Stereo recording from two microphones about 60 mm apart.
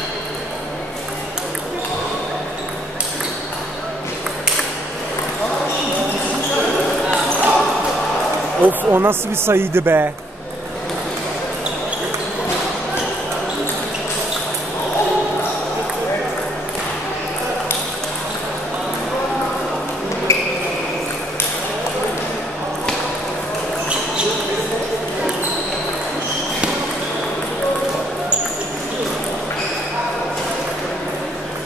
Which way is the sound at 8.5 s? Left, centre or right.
Right.